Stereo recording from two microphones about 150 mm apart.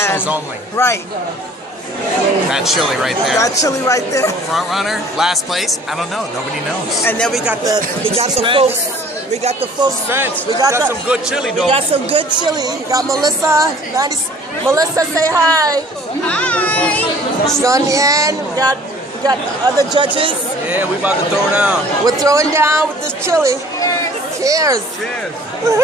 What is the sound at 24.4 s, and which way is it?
Speech, 20° right (ahead or behind).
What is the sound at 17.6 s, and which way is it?
Speech, 20° right (ahead or behind).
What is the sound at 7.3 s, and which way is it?
A man's voice, 5° right (ahead or behind).